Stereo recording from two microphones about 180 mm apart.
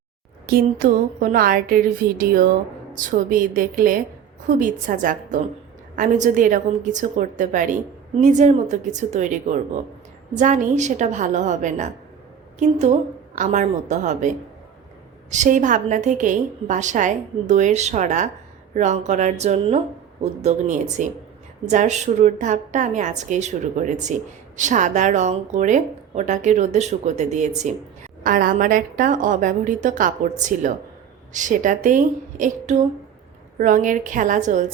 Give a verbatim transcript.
কিন্তু কোনো আর্টের ভিডিও ছবি দেখলে খুব ইচ্ছা জাগতো আমি যদি এরকম কিছু করতে পারি, নিজের মতো কিছু তৈরি করব। জানি সেটা ভালো হবে না, কিন্তু আমার মতো হবে। সেই ভাবনা থেকেই বাসায় দইয়ের সরা রং করার জন্য উদ্যোগ নিয়েছি, যার শুরুর ধাপটা আমি আজকেই শুরু করেছি। সাদা রং করে ওটাকে রোদে শুকোতে দিয়েছি। আর আমার একটা অব্যবহৃত কাপড় ছিল, সেটাতেই একটু রঙের খেলা চলছে।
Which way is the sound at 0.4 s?
50° right (ahead or behind).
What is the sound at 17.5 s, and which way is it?
A woman's voice, 40° right (ahead or behind).